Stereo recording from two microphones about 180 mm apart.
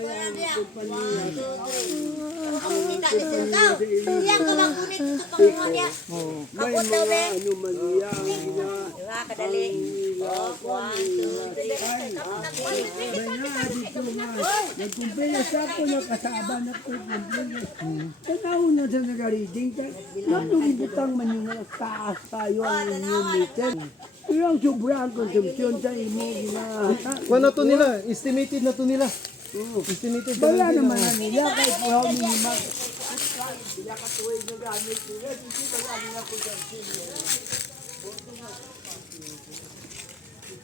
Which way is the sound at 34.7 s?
60° left (ahead or behind).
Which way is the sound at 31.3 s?
30° left (ahead or behind).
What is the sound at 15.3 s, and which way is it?
Speech, 65° left (ahead or behind).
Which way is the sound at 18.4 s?
50° left (ahead or behind).